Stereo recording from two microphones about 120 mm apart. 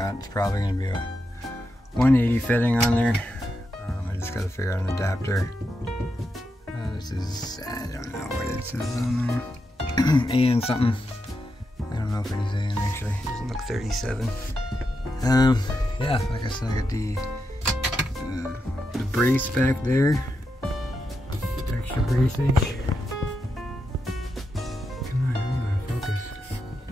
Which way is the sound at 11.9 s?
35° left (ahead or behind).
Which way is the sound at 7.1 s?
35° left (ahead or behind).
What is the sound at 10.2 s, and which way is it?
Speech, 50° left (ahead or behind).